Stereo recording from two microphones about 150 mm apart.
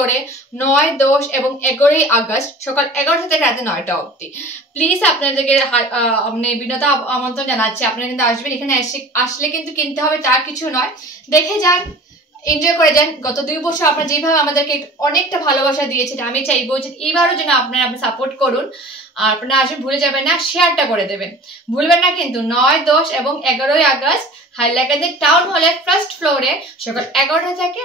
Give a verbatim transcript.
করে নয় দশ এবং এগারোই আগস্ট সকাল এগারোটা থেকে রাতে নয়টা অবধি। প্লিজ আপনাদেরকে মানে বিনত আমন্ত্রণ জানাচ্ছি, আপনারা কিন্তু আসবেন। এখানে আসলে কিন্তু কিনতে হবে তা কিছু নয়, দেখে যান, এনজয় করে যান। গত দুই বছর আপনারা যেভাবে আমাদেরকে অনেকটা ভালোবাসা দিয়েছেন, আমি চাইবো যে এইবারও যেন আপনারা আপনি সাপোর্ট করুন। আর আপনারা আসবেন, ভুলে যাবেন না, শেয়ারটা করে দেবেন, ভুলবেন না কিন্তু। নয় দশ এবং এগারোই আগস্ট হাইলাকান্দি টাউন হলের ফার্স্ট ফ্লোরে সকাল এগারোটা থেকে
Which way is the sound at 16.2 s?
5° left (ahead or behind).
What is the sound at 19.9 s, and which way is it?
A woman's voice, centre (ahead or behind).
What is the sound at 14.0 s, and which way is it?
A woman's voice, 20° left (ahead or behind).